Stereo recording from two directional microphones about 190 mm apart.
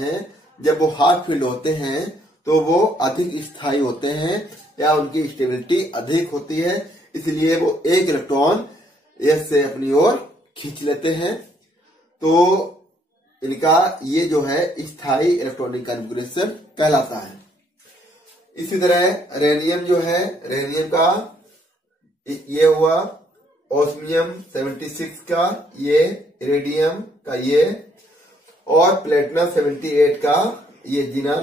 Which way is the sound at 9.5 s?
20° left (ahead or behind).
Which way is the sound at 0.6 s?
20° left (ahead or behind).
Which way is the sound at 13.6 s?
20° left (ahead or behind).